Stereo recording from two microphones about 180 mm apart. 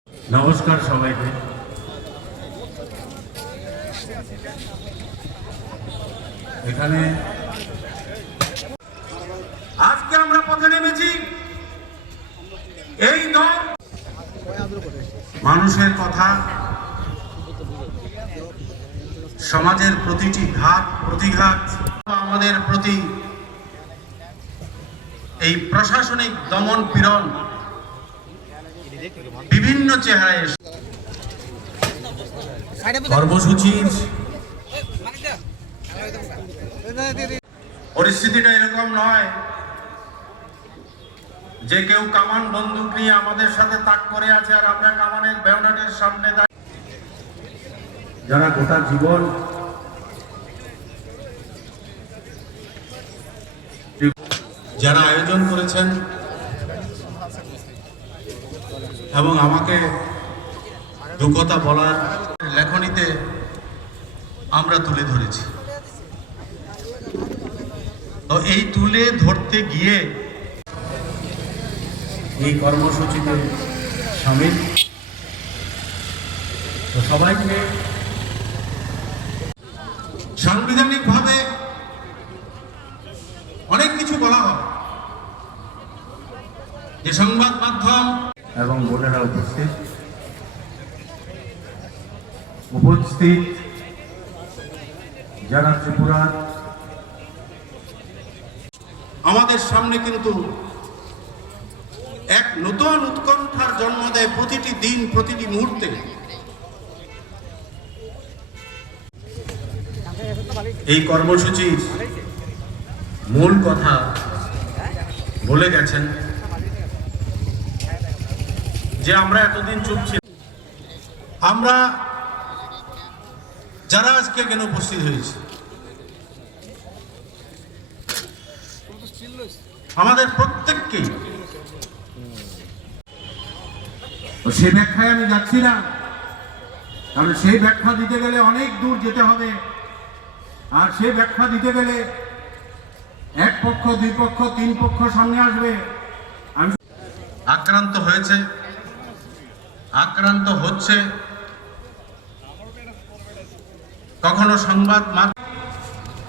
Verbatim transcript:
নমস্কার সবাইকে। এখানে আজকে আমরা পথে নেমেছি এই দল মানুষের কথা, সমাজের প্রতিটি ঘাত প্রতিঘাত, আমাদের প্রতি এই প্রশাসনিক দমন পীড়ন বিভিন্ন চেহারায় কর্মসূচির পরিস্থিতিটা এরকম নয় যে কেউ কামান বন্দুক নিয়ে আমাদের সাথে তাক করে আছে আর আমরা কামানের বেওনাটের সামনে যারা গোটা জীবন যারা আয়োজন করেছেন এবং আমাকে দুঃখতা বলার লেখনীতে আমরা তুলে ধরেছি। তো এই তুলে ধরতে গিয়ে এই কর্মসূচিতে সামিল তো সবাইকে সাংবিধানিকভাবে অনেক কিছু বলা হয় যে সংবাদ মাধ্যম এবং বোনেরা উপস্থিত উপস্থিত যারা ত্রিপুরার আমাদের সামনে কিন্তু এক নতুন উৎকণ্ঠার জন্ম দেয় প্রতিটি দিন প্রতিটি মুহূর্তে। এই কর্মসূচির মূল কথা বলে গেছেন যে আমরা এতদিন চুপ ছিলাম, আমরা যারা আজকে এখানে উপস্থিত হয়েছে আমাদের প্রত্যেককেই সে ব্যাখ্যায় আমি যাচ্ছি না, কারণ সেই ব্যাখ্যা দিতে গেলে অনেক দূর যেতে হবে, আর সেই ব্যাখ্যা দিতে গেলে এক পক্ষ দুই পক্ষ তিন পক্ষ সামনে আসবে। আমি আক্রান্ত হয়েছে আক্রান্ত হচ্ছে কখনো সংবাদ মাধ্যম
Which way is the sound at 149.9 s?
55° left (ahead or behind).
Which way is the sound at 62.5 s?
65° left (ahead or behind).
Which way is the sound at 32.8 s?
30° left (ahead or behind).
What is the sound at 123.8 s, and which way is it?
A man's voice, 45° left (ahead or behind).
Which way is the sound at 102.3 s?
50° left (ahead or behind).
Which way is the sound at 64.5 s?
60° left (ahead or behind).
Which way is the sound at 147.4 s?
60° left (ahead or behind).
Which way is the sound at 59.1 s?
40° left (ahead or behind).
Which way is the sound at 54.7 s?
45° left (ahead or behind).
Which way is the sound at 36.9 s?
60° left (ahead or behind).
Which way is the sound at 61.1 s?
45° left (ahead or behind).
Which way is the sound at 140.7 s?
55° right (ahead or behind).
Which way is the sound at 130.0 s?
40° left (ahead or behind).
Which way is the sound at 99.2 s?
50° left (ahead or behind).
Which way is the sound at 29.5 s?
55° left (ahead or behind).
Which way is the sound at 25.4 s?
60° left (ahead or behind).